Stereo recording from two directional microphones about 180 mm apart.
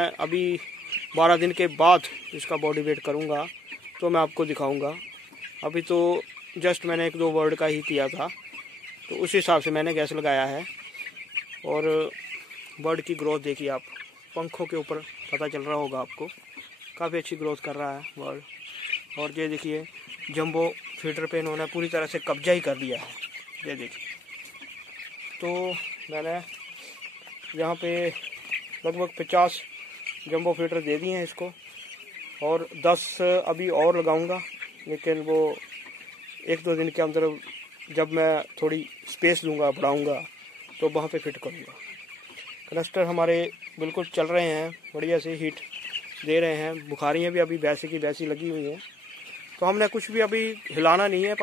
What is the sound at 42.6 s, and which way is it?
A man's voice, 15° right (ahead or behind).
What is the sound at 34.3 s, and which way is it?
A man's voice, 15° right (ahead or behind).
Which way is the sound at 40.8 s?
5° right (ahead or behind).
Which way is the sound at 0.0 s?
Centre (ahead or behind).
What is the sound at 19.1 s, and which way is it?
Speech, centre (ahead or behind).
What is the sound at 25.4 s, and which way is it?
Speech, 10° right (ahead or behind).